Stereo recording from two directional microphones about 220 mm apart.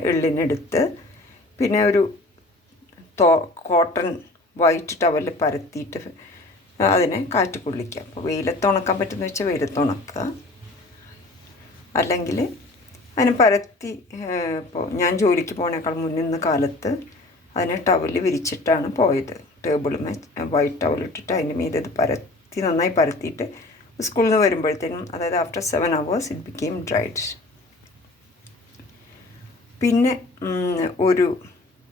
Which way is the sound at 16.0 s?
25° left (ahead or behind).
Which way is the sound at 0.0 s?
15° left (ahead or behind).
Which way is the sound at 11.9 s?
15° left (ahead or behind).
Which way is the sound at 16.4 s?
15° left (ahead or behind).